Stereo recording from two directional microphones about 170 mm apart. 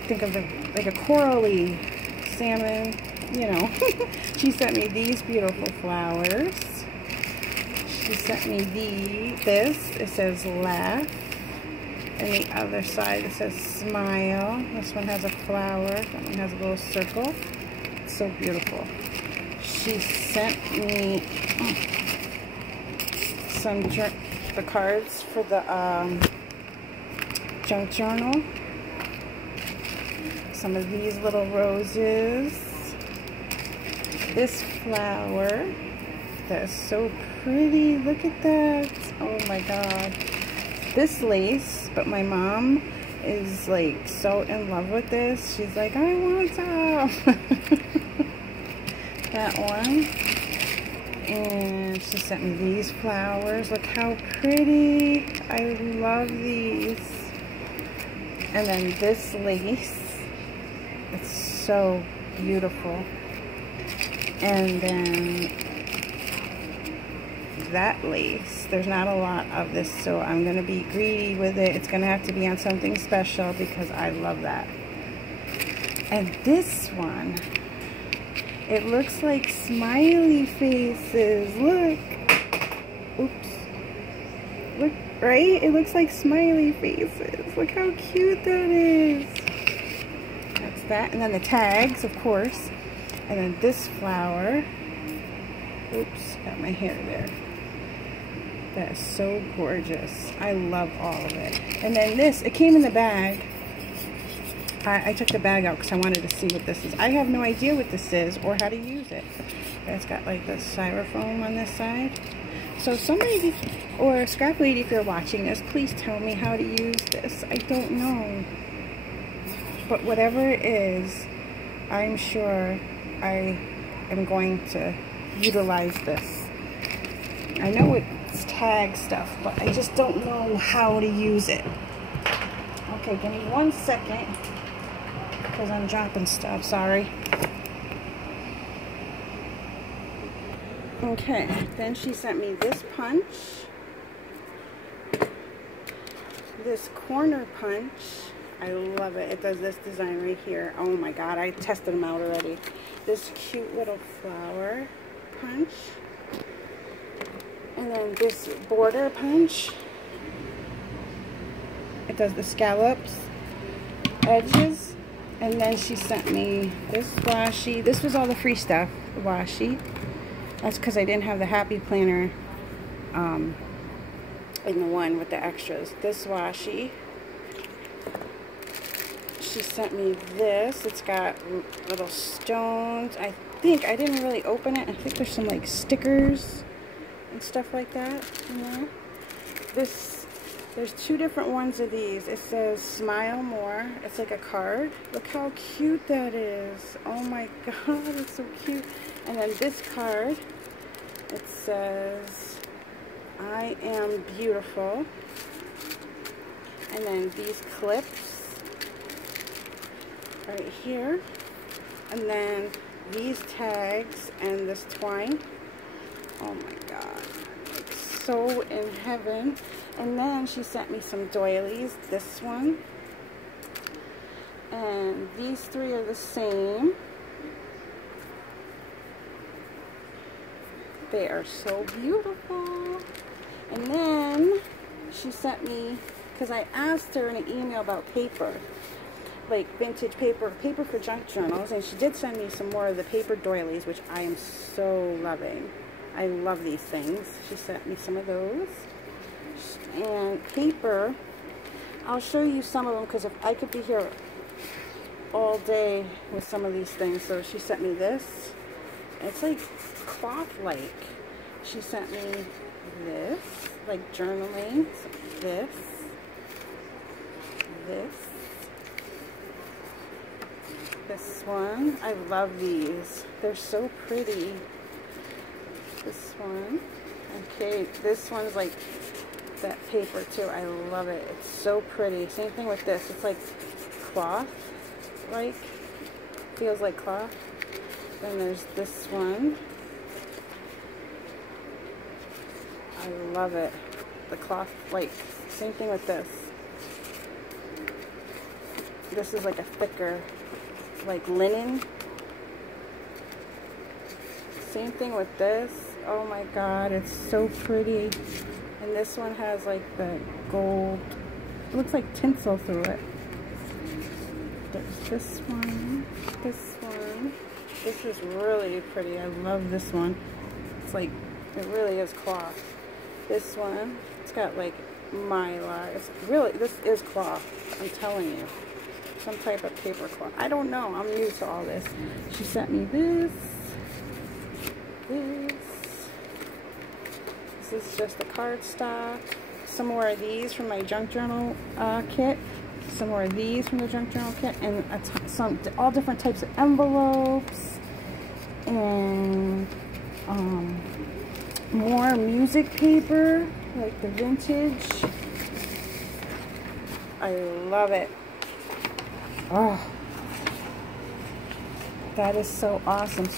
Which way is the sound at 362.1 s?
15° left (ahead or behind).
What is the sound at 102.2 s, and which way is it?
Speech, 20° left (ahead or behind).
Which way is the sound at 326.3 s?
10° left (ahead or behind).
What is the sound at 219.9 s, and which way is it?
A woman's voice, 15° left (ahead or behind).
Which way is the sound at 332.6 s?
10° left (ahead or behind).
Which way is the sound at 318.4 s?
10° left (ahead or behind).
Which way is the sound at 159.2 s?
5° left (ahead or behind).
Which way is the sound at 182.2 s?
Centre (ahead or behind).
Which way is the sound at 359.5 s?
20° left (ahead or behind).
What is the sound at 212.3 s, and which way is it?
A woman's voice, 10° left (ahead or behind).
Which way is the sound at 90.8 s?
15° left (ahead or behind).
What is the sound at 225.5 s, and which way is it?
A woman's voice, 40° left (ahead or behind).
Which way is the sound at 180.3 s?
5° left (ahead or behind).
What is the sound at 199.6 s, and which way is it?
Speech, 10° left (ahead or behind).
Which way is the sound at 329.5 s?
10° left (ahead or behind).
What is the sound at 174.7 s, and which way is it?
Speech, 5° left (ahead or behind).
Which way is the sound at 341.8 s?
10° left (ahead or behind).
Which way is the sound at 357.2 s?
5° left (ahead or behind).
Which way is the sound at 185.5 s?
Centre (ahead or behind).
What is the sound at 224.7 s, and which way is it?
A woman's voice, 10° left (ahead or behind).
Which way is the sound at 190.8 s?
10° left (ahead or behind).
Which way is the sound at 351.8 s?
10° left (ahead or behind).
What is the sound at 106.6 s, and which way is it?
Speech, 15° left (ahead or behind).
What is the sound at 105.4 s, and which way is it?
Speech, 10° left (ahead or behind).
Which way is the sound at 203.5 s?
15° left (ahead or behind).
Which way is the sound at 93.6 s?
15° left (ahead or behind).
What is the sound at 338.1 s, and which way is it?
A woman's voice, 10° left (ahead or behind).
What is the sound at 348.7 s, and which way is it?
Speech, 15° left (ahead or behind).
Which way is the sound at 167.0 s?
5° left (ahead or behind).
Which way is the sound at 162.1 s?
10° left (ahead or behind).